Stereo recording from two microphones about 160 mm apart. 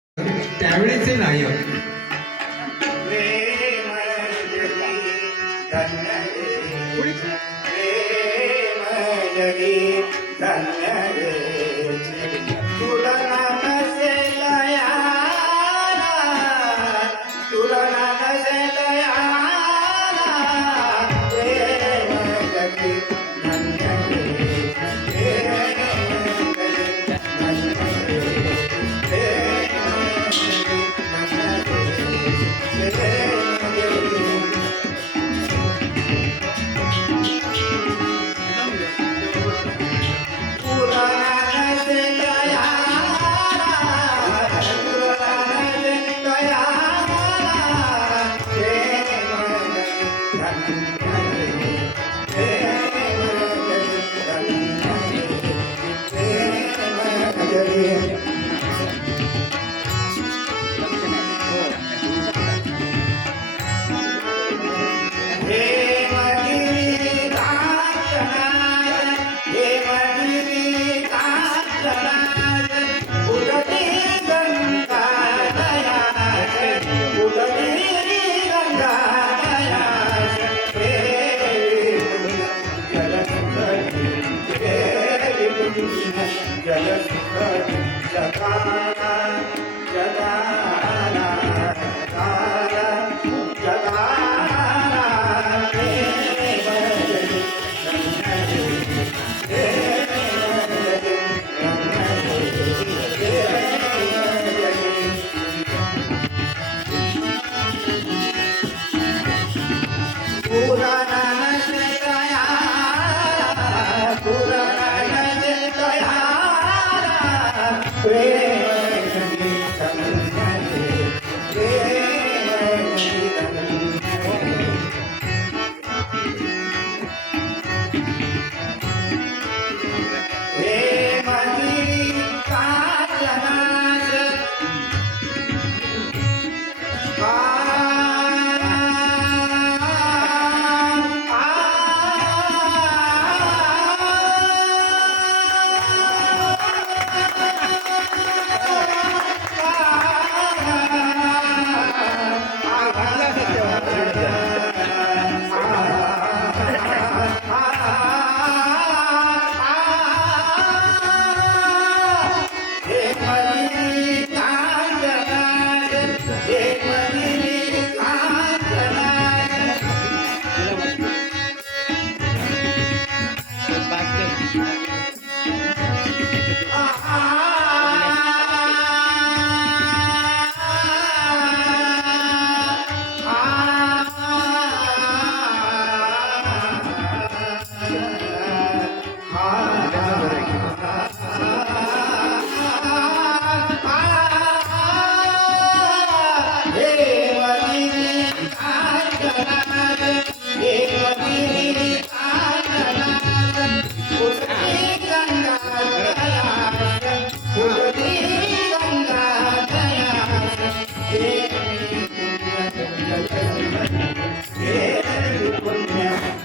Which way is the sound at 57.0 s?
55° right (ahead or behind).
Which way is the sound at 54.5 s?
50° right (ahead or behind).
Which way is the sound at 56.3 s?
55° right (ahead or behind).